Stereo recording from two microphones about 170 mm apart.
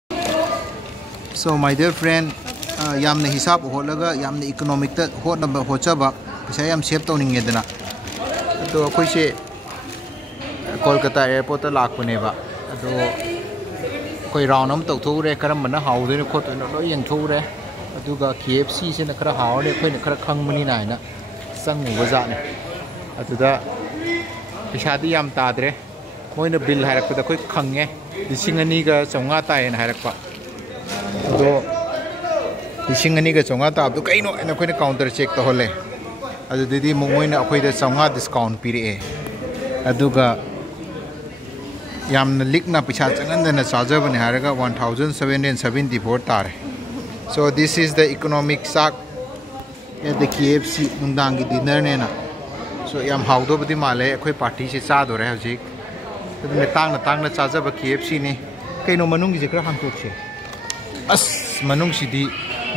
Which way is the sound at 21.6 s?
20° right (ahead or behind).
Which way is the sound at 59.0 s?
45° left (ahead or behind).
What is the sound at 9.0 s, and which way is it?
Speech, 5° left (ahead or behind).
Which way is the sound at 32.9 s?
10° right (ahead or behind).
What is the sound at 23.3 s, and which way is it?
A man's voice, 15° right (ahead or behind).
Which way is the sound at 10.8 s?
5° left (ahead or behind).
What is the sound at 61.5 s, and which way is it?
Speech, 10° left (ahead or behind).